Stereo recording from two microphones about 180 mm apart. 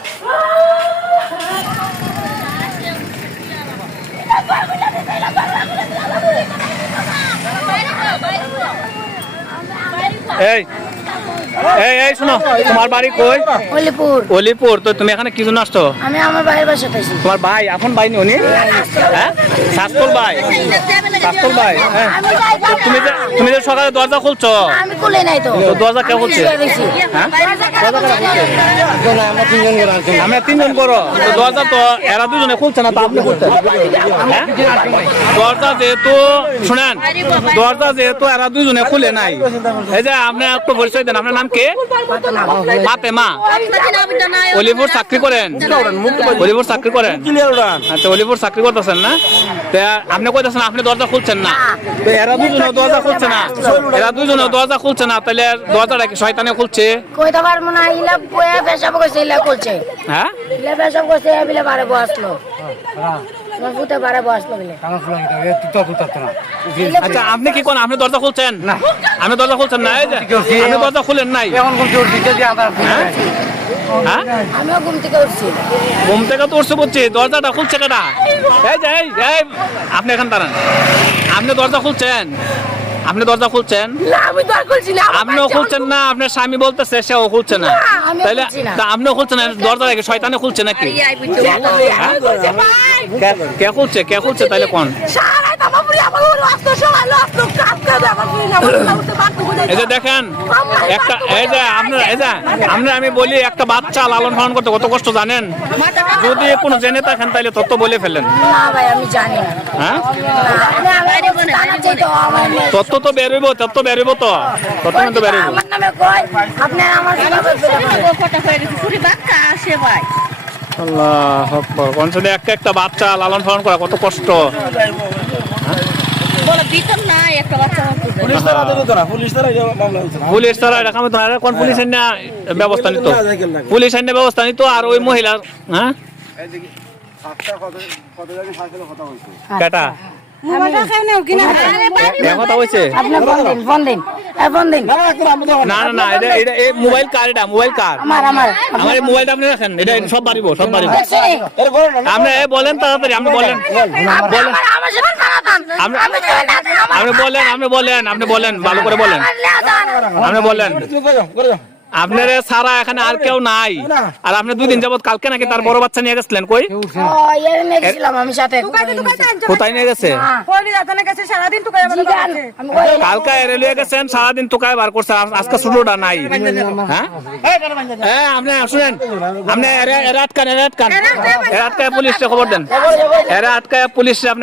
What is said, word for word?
এই এই এই শোনো, তোমার বাড়ি কই? অলিপুর। অলিপুর। তো তুমি এখানে কি জন্য আসছো? আমি আমার ভাইয়ের বাসাতে আছি। তোমার ভাই আপন ভাই নি উনি? হ্যাঁ, শাস্তল ভাই। শাস্তল ভাই। হ্যাঁ, তুমি যে তুমি যে সকালে দরজা খুলছো? আমি খুলে নাই তো। দরজা কে খুলছে? হ্যাঁ, দরজা কে খুলছে? না, আমরা তিনজন করে আছি। আমরা তিনজন করো। তো দরজা তো এরা দুজনে খুলছে না, তো আপনি খুলছেন? হ্যাঁ, দরজা যেহেতু শুনেন, দরজা যেহেতু এরা দুজনে খুলে নাই, এই যে আপনি একটু পরিচয় দেন। আপনার নাম কে? ফাতেমা। অলিপুর চাকরি করেন? অলিপুর চাকরি করেন? আচ্ছা, অলিপুর চাকরি করতেছেন না? আপনি কইতেছেন আপনি দরজা খুলছেন না, এরা দুজনে দরজা খুলছে না, এরা দুজনে দরজা খুলছে না, তাহলে দরজাটা কি শয়তানে খুলছে? কইতে পারবো না, ইলা বয়া পেশাব কইছে, ইলা খুলছে। হ্যাঁ, ইলা পেশাব কইছে, বিলে বারে বসলো। আচ্ছা, আপনি কি কোন আপনি দরজা খুলছেন? না, আপনি দরজা খুলছেন না, আপনি দরজা খুলেন নাই। আমিও ঘুম থেকে উঠছি। ঘুম থেকে তো উঠছে বলছি, দরজাটা খুলছে কেটা? এই যে এই আপনি এখান দাঁড়ান, আপনি দরজা খুলছেন? আপনি দরজা খুলছেন? আমি দরজা খুলছি না। আপনিও খুলছেন না, আপনার স্বামী বলতেছে সেও খুলছে না, তাইলে আপনিও খুলছেন না। দরজা কি শয়তানে খুলছে নাকি? কে খুলছে? কে খুলছে তাইলে কোন? এই যে দেখেন একটা, এই যে আপনার এই যে আমরা আমি বলি একটা বাচ্চা লালন পালন করতে কত কষ্ট জানেন? যদি কোনো জেনে থাকেন তাহলে তত বলে ফেলেন। না ভাই, আমি জানি না। হ্যাঁ, তত তো বেরোইব, তত বেরোইব, তো তত কিন্তু বেরোইব। আমার নামে কই আপনি আমার ফটো করে পুরি বাচ্চা আসে ভাই। আল্লাহু আকবার। কোন সাথে একটা একটা বাচ্চা লালন পালন করা কত কষ্ট। বলে ভিতর না একটা বাচ্চা পুলিশ তারা দেবে তো না, পুলিশ তারা মামলা হচ্ছে। পুলিশ তারা এরকম তো আর কোন পুলিশ না ব্যবস্থা নিত, পুলিশ আইনে ব্যবস্থা নিত। আর ওই মহিলা হ্যাঁ এই যে সাতটা কত কত জায়গায় সাইকেলে কথা হইছে কাটা মোবাইলটা খাওনে কিনা আরে কথা হইছে। আপনি ফোন দিন, ফোন দিন, এই ফোন দিন। না না না, এটা এটা এই মোবাইল কার? এটা মোবাইল কার? আমার আমার আমার এই মোবাইলটা আপনি রাখেন, এটা সব বাড়িব, সব বাড়িব। এর বলেন না, আপনি বলেন তাড়াতাড়ি, আপনি বলেন বলেন আমার সাথে মারাতাম। আপনি আপনি বলেন, আপনি বলেন, আপনি বলেন, ভালো করে বলেন, আপনি বলেন। আপনার সারা এখানে আর কেউ নাই, আর আপনি দুই দিন যাবত কালকে নাকি তার বড় বাচ্চা নিয়ে গেছিলেন? কই কোথায় নিয়ে গেছে? কালকে এর লিয়ে গেছেন, সারাদিন তোকায় বার করছে, আজকে ছোটটা নাই। হ্যাঁ হ্যাঁ, আপনি শুনেন, আপনি এরা আটকান, এরা আটকান, এরা আটকায় পুলিশে খবর দেন, এরা আটকায় পুলিশে আপনি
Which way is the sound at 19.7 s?
Centre (ahead or behind).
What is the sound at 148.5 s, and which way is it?
A man's voice, 30° left (ahead or behind).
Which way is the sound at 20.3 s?
65° right (ahead or behind).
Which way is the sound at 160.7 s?
60° left (ahead or behind).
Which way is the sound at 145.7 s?
Centre (ahead or behind).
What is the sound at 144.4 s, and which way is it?
Speech, 10° right (ahead or behind).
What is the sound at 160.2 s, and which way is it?
A man's voice, centre (ahead or behind).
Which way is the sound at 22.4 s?
5° right (ahead or behind).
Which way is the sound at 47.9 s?
5° right (ahead or behind).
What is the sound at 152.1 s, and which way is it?
A man's voice, centre (ahead or behind).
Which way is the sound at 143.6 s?
Centre (ahead or behind).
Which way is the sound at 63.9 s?
5° left (ahead or behind).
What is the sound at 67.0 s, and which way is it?
Speech, 15° left (ahead or behind).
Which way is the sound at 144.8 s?
45° left (ahead or behind).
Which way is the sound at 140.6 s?
20° right (ahead or behind).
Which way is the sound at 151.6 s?
40° left (ahead or behind).